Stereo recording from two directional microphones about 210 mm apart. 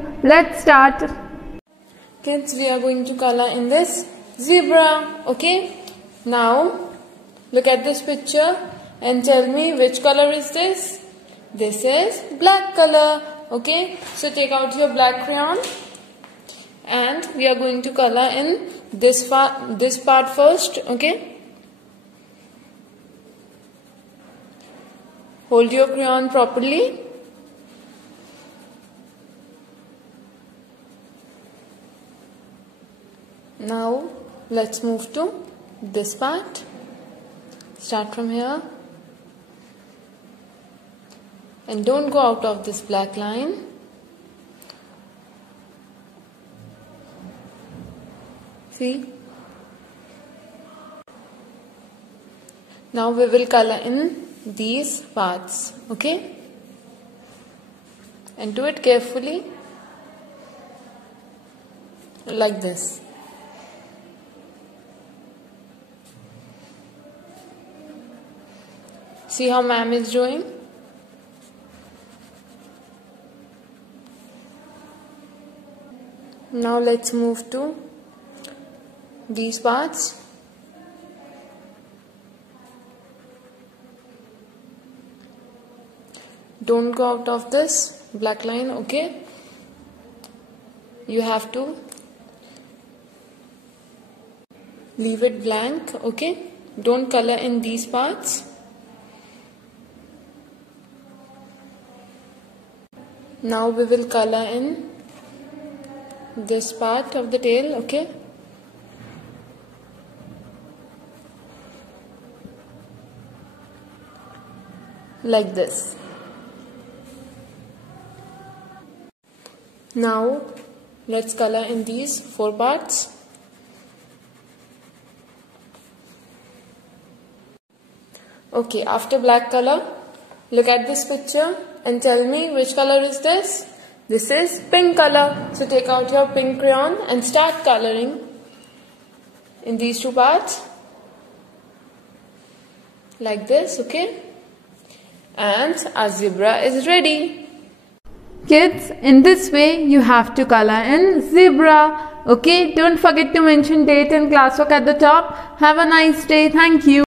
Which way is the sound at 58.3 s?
20° left (ahead or behind).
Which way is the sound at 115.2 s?
15° left (ahead or behind).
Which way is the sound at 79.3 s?
20° left (ahead or behind).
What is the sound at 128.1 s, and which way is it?
A woman's voice, 15° left (ahead or behind).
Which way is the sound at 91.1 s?
25° left (ahead or behind).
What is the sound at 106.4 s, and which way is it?
A woman's voice, 25° left (ahead or behind).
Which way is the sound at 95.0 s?
15° left (ahead or behind).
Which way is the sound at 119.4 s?
15° left (ahead or behind).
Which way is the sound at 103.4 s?
15° left (ahead or behind).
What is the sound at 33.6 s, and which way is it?
A woman's voice, 10° left (ahead or behind).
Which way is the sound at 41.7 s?
20° left (ahead or behind).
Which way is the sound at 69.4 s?
20° left (ahead or behind).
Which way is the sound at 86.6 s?
15° left (ahead or behind).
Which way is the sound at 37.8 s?
20° left (ahead or behind).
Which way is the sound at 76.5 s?
10° left (ahead or behind).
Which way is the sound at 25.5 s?
30° left (ahead or behind).